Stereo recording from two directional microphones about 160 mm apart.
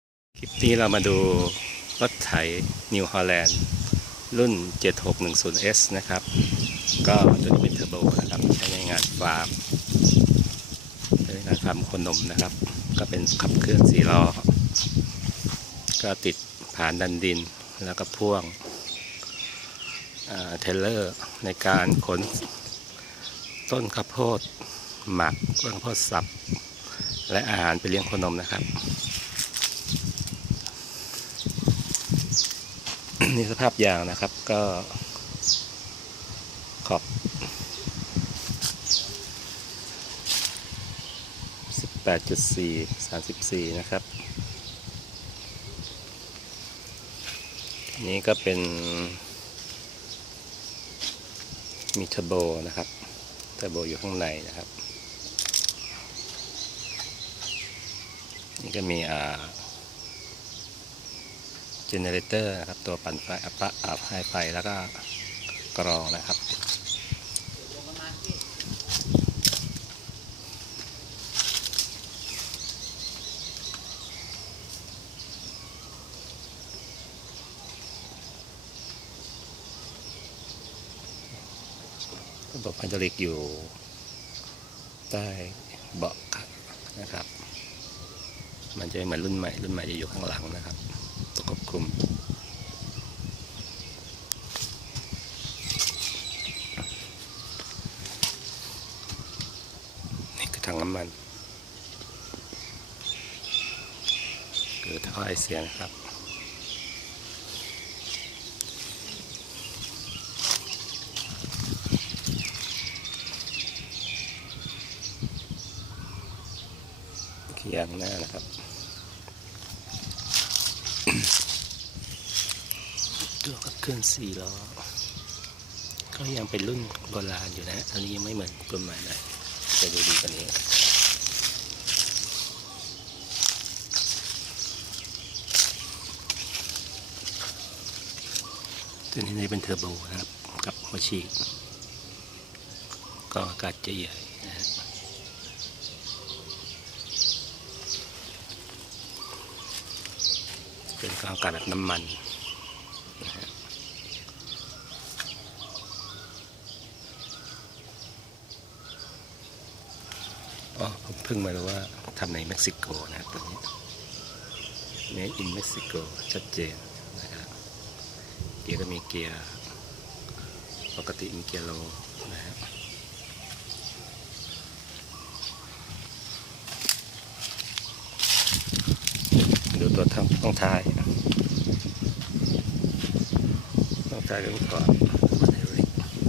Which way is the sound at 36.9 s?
5° left (ahead or behind).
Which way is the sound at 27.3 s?
5° left (ahead or behind).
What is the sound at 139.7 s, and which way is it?
Speech, 5° left (ahead or behind).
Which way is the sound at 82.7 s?
5° left (ahead or behind).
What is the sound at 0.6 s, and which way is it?
Speech, centre (ahead or behind).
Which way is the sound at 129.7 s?
5° left (ahead or behind).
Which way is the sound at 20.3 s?
5° left (ahead or behind).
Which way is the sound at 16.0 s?
5° left (ahead or behind).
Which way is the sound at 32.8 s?
5° left (ahead or behind).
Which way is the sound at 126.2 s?
Centre (ahead or behind).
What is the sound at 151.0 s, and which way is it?
Speech, 5° left (ahead or behind).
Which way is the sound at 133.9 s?
5° left (ahead or behind).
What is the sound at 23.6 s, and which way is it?
Speech, 5° left (ahead or behind).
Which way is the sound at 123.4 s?
Centre (ahead or behind).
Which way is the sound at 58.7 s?
Centre (ahead or behind).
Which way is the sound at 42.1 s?
20° left (ahead or behind).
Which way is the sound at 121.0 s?
Centre (ahead or behind).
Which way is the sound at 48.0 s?
5° left (ahead or behind).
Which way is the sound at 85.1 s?
5° left (ahead or behind).